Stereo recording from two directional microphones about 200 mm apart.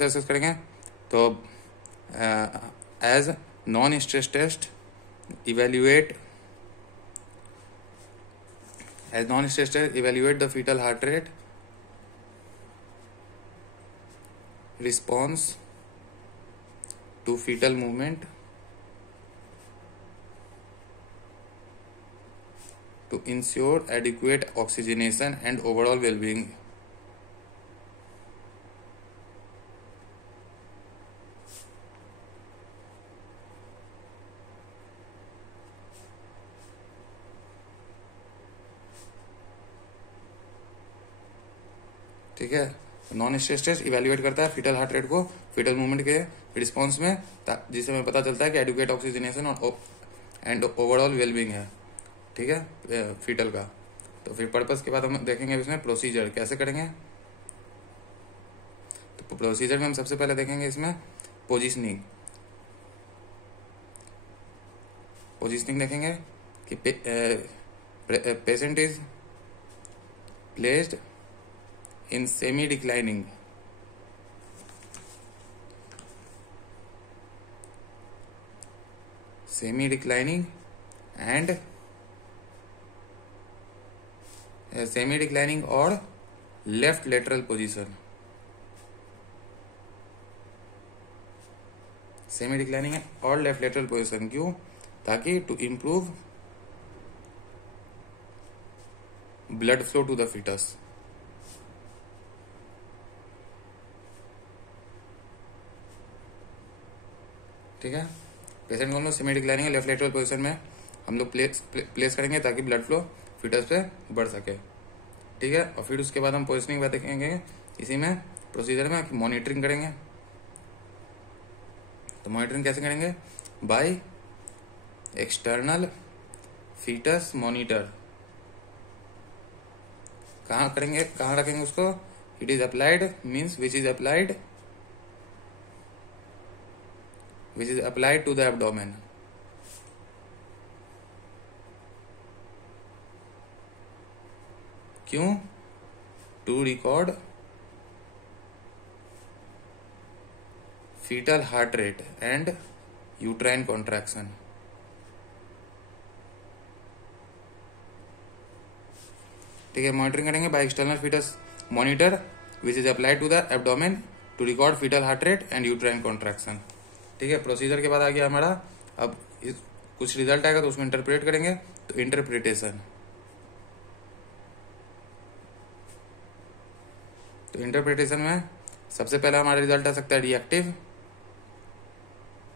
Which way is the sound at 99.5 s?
45° left (ahead or behind).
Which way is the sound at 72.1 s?
45° left (ahead or behind).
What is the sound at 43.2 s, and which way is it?
Speech, 45° left (ahead or behind).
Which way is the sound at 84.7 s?
50° left (ahead or behind).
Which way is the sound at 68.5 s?
45° left (ahead or behind).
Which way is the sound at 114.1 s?
50° left (ahead or behind).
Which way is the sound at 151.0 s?
50° left (ahead or behind).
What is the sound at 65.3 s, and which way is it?
Speech, 45° left (ahead or behind).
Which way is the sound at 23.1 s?
50° left (ahead or behind).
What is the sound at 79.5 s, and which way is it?
Speech, 50° left (ahead or behind).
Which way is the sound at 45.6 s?
45° left (ahead or behind).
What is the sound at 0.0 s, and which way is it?
Speech, 50° left (ahead or behind).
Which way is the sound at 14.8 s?
50° left (ahead or behind).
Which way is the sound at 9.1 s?
50° left (ahead or behind).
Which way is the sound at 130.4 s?
50° left (ahead or behind).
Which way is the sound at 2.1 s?
50° left (ahead or behind).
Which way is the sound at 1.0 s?
50° left (ahead or behind).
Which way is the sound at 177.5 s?
50° left (ahead or behind).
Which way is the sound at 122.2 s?
50° left (ahead or behind).